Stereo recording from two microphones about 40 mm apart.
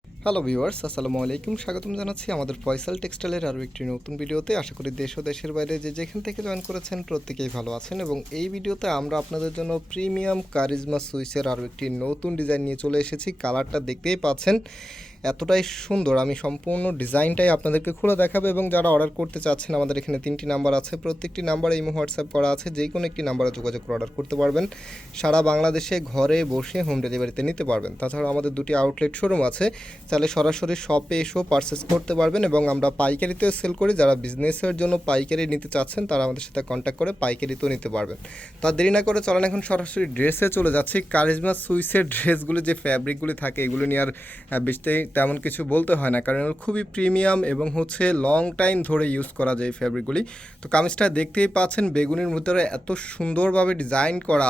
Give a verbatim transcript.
Hello viewers, আসসালামু আলাইকুম। স্বাগতম জানাচ্ছি আমাদের ফয়সাল টেক্সটাইলের আরও একটি নতুন ভিডিওতে। আশা করি দেশ ও দেশের বাইরে যে যেখান থেকে জয়েন করেছেন প্রত্যেকেই ভালো আছেন। এবং এই ভিডিওতে আমরা আপনাদের জন্য প্রিমিয়াম কারিজমা সুইচের আরও একটি নতুন ডিজাইন নিয়ে চলে এসেছি। কালারটা দেখতেই পাচ্ছেন, এতটাই সুন্দর। আমি সম্পূর্ণ ডিজাইনটাই আপনাদেরকে খুলে দেখাবো এবং যারা অর্ডার করতে চাচ্ছেন আমাদের এখানে তিনটি নাম্বার আছে, প্রত্যেকটি নাম্বারে ইমো হোয়াটসঅ্যাপ করা আছে, যে কোনো একটি নাম্বারে যোগাযোগ করে অর্ডার করতে পারবেন। সারা বাংলাদেশে ঘরে বসে হোম ডেলিভারিতে নিতে পারবেন। তাছাড়া আমাদের দুটি আউটলেট শোরুম আছে, তাহলে সরাসরি শপে এসেও পারচেস করতে পারবেন। এবং আমরা পাইকারিতেও সেল করি, যারা বিজনেসের জন্য পাইকারি নিতে চাচ্ছেন তারা আমাদের সাথে কন্ট্যাক্ট করে পাইকারিতেও নিতে পারবেন। তা দেরি না করে চলেন এখন সরাসরি ড্রেসে চলে যাচ্ছি। কারিজমা সুইচের ড্রেসগুলো যে ফ্যাব্রিকগুলি থাকে এগুলো নিয়ে আর বেশি তেমন কিছু বলতে হয় না, কারণ খুবই প্রিমিয়াম এবং হচ্ছে লং টাইম ধরে ইউজ করা যায় ফ্যাব্রিকগুলি। তো কামিজটা দেখতেই পাচ্ছেন বেগুনির ভিতরে এত সুন্দরভাবে ডিজাইন করা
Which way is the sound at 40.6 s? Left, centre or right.
Left.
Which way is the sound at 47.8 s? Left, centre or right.
Left.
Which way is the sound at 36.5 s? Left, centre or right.
Left.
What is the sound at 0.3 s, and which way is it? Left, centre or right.
Speech, left.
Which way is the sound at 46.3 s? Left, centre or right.
Left.